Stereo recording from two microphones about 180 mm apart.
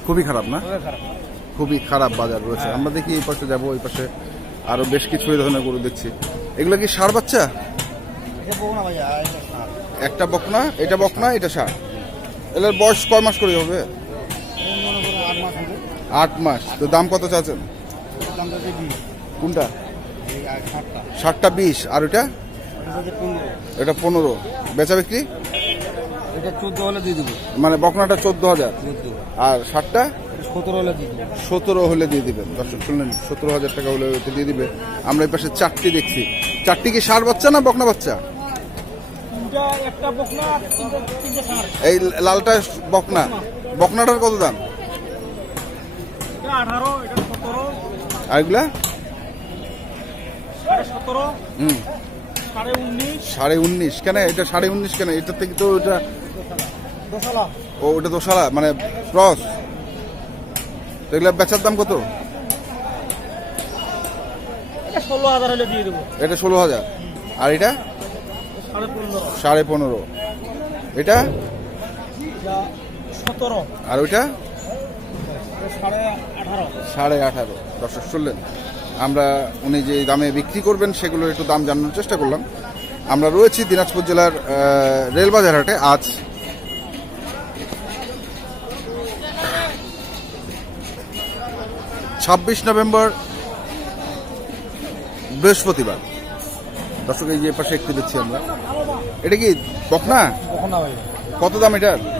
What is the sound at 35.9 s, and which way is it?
Speech, 10° left (ahead or behind).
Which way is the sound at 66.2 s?
10° right (ahead or behind).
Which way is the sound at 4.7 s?
10° right (ahead or behind).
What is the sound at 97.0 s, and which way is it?
Speech, 10° right (ahead or behind).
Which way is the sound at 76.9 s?
5° left (ahead or behind).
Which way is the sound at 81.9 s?
Centre (ahead or behind).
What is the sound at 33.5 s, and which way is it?
Speech, 10° right (ahead or behind).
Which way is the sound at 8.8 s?
45° right (ahead or behind).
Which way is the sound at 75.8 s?
40° left (ahead or behind).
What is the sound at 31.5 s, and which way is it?
Speech, 5° left (ahead or behind).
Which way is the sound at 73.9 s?
Centre (ahead or behind).